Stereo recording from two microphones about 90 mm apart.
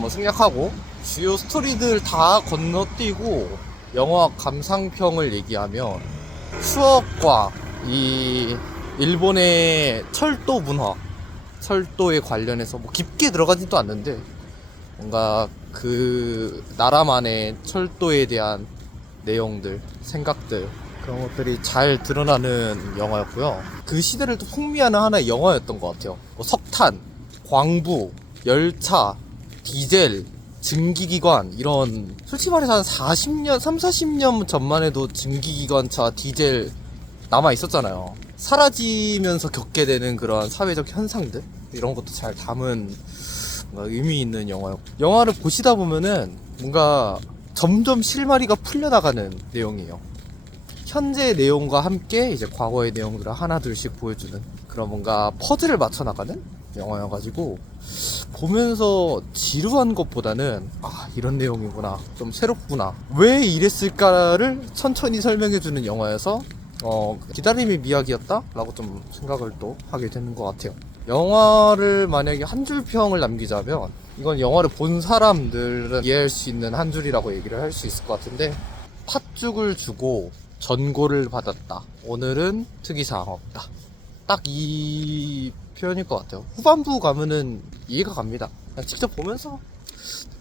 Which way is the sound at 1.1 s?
50° left (ahead or behind).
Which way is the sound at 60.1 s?
45° left (ahead or behind).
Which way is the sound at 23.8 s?
45° left (ahead or behind).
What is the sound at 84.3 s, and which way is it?
Speech, 55° left (ahead or behind).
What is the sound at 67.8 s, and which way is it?
Speech, 45° left (ahead or behind).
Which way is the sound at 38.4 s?
45° left (ahead or behind).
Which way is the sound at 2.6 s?
25° left (ahead or behind).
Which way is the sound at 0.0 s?
35° left (ahead or behind).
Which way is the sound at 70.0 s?
50° left (ahead or behind).